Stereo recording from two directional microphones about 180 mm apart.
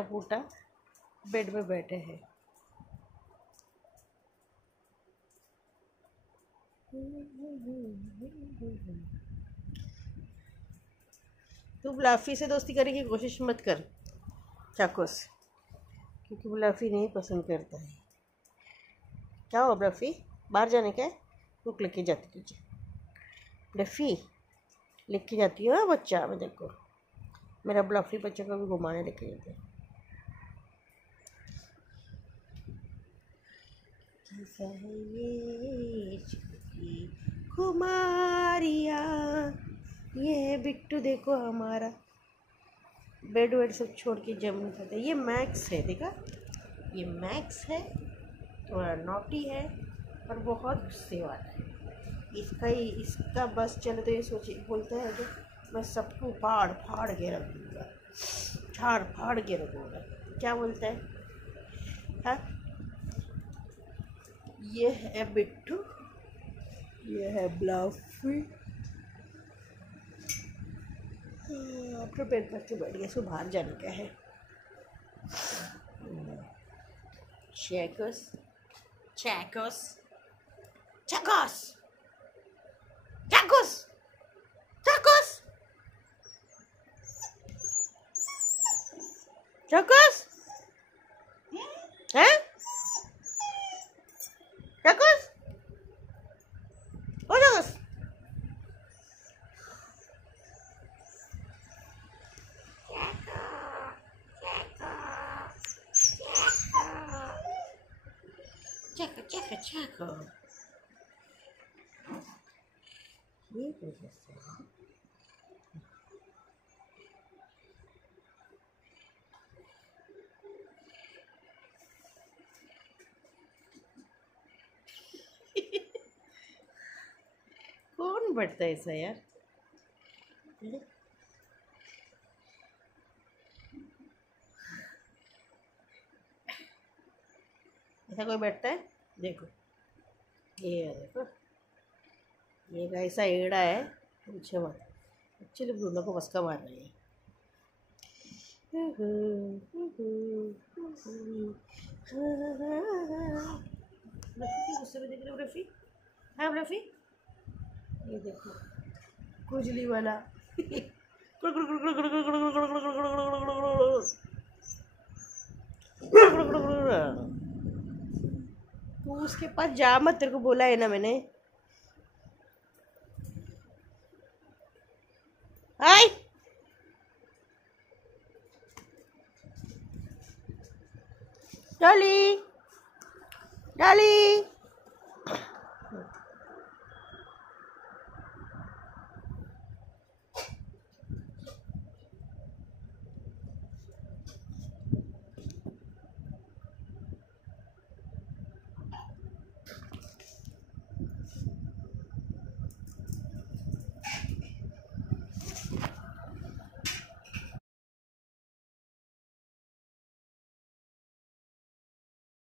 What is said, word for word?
बूटा bed में बैठे हैं। तू बुलाफी से दोस्ती करने की कोशिश मत कर चाको से, क्योंकि बुलाफी नहीं पसंद करता है। क्या हो बुलाफी, बाहर जाने का है? रुक, लेके जाती तुझे बुलाफी, लेके जाती हो बच्चा। मैं देखो मेरा बुलाफी बच्चे को भी घुमाने लेके जाते हैं। कैसा है ये खुमारिया, ये है बिट्टू। देखो हमारा बेड वेड सब छोड़ के जम खाता है। ये मैक्स है, देखा ये मैक्स है, थोड़ा नॉटी है और बहुत गुस्से वाला है। इसका ही इसका बस चले तो ये सोचे बोलता है कि मैं सबको फाड़ फाड़ के रख दूँगा, फाड़ फाड़ के रखूँगा। क्या बोलता है? हाँ, ये है बिट्टू, ये है ब्लाफी। अपने पेट पर के बैठ गया, इसको बाहर जाने का है। चैकस चैकस चैकस चैकस चैकस चैकस हैं? चैकस ओ चैकस Chaco, chaco, chaco. ये कैसे है? कौन बढ़ता है ऐसा यार? ऐसा कोई बैठता है? देखो ये है, देखो ये का ऐसा एड़ा है, पूछे मत। एक्चुअली ब्रूनो को मस्का मार रही है। गुस्से में देख रहे हो रफ़ी? हाँ रफ़ी, ये देखो खुजली वाला। तू उसके पास जा मत, तेरे को बोला है ना मैंने। हाय डाली डाली,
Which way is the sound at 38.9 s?
5° left (ahead or behind).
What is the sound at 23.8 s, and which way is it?
Speech, 25° left (ahead or behind).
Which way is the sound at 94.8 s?
10° left (ahead or behind).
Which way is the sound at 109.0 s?
Centre (ahead or behind).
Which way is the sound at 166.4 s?
Centre (ahead or behind).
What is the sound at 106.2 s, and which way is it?
Dog, 20° right (ahead or behind).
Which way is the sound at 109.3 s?
5° right (ahead or behind).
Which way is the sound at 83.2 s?
Centre (ahead or behind).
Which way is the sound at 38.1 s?
5° left (ahead or behind).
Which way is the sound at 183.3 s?
5° right (ahead or behind).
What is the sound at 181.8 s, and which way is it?
Speech, 5° left (ahead or behind).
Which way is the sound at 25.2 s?
5° right (ahead or behind).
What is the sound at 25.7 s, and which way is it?
Speech, 10° right (ahead or behind).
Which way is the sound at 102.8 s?
15° right (ahead or behind).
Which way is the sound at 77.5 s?
5° right (ahead or behind).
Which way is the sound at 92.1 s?
5° left (ahead or behind).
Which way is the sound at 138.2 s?
5° left (ahead or behind).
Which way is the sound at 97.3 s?
15° right (ahead or behind).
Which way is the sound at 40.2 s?
15° left (ahead or behind).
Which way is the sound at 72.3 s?
5° left (ahead or behind).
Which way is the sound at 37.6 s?
10° left (ahead or behind).